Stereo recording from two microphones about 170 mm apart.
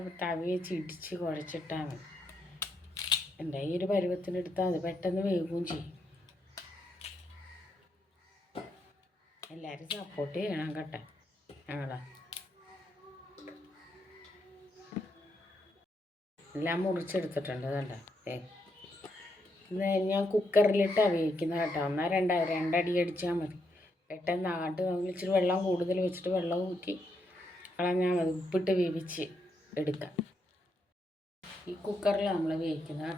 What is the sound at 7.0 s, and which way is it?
Finger snapping, 35° left (ahead or behind).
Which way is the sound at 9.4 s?
20° left (ahead or behind).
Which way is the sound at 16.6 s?
10° right (ahead or behind).